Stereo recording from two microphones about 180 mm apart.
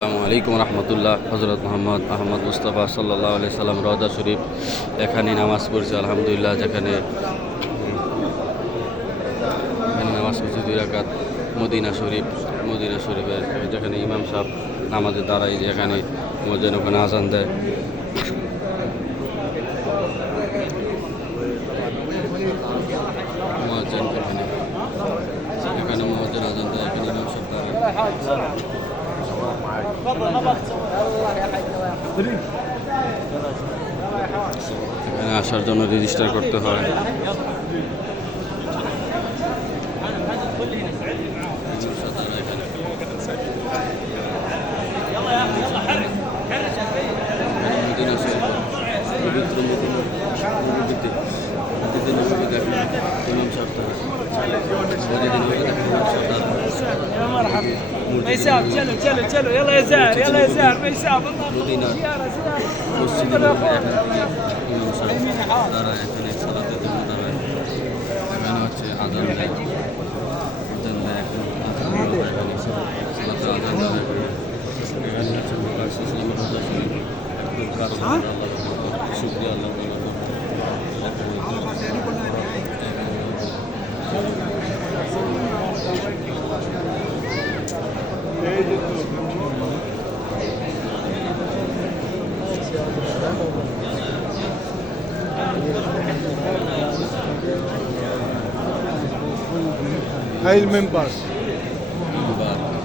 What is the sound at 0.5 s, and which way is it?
A man's voice, 5° left (ahead or behind).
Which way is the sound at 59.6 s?
5° left (ahead or behind).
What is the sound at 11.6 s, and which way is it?
A man's voice, centre (ahead or behind).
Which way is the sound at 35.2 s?
10° left (ahead or behind).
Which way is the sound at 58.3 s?
Centre (ahead or behind).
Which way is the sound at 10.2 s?
5° left (ahead or behind).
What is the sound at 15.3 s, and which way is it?
Speech, 25° left (ahead or behind).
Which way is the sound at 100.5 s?
Centre (ahead or behind).